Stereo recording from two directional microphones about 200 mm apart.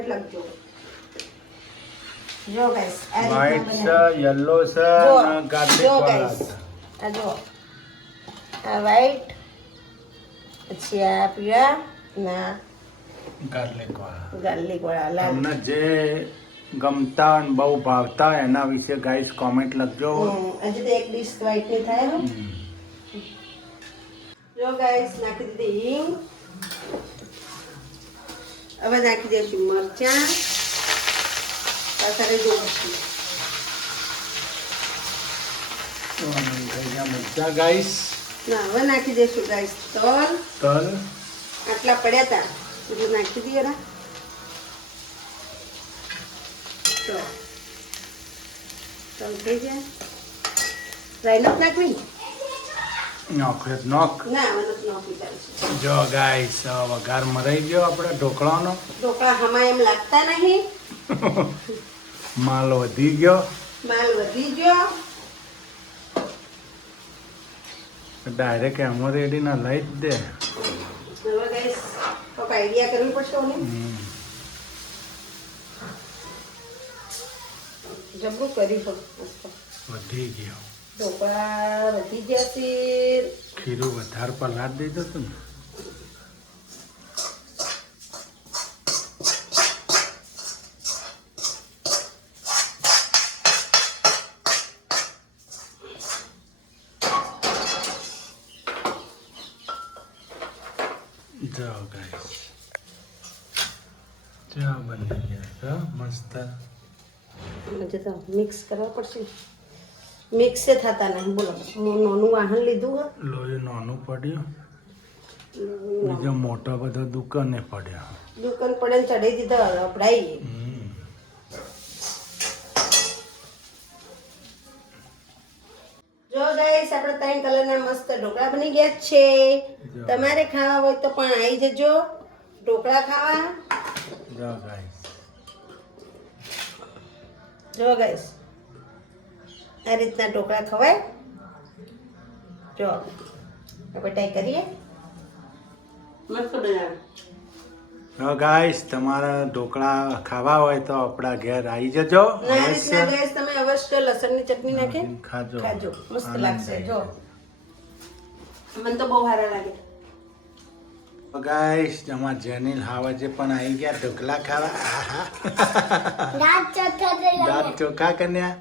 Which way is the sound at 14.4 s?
Centre (ahead or behind).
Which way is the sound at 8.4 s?
Centre (ahead or behind).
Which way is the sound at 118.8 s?
25° right (ahead or behind).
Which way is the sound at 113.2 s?
5° right (ahead or behind).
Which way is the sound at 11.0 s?
Centre (ahead or behind).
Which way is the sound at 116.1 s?
10° right (ahead or behind).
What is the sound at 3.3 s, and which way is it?
A man's voice, 5° right (ahead or behind).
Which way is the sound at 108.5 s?
30° right (ahead or behind).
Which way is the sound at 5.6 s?
45° right (ahead or behind).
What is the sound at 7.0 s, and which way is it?
Speech, centre (ahead or behind).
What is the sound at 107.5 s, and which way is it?
A woman's voice, centre (ahead or behind).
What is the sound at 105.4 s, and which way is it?
Speech, centre (ahead or behind).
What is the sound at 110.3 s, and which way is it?
A woman's voice, 30° right (ahead or behind).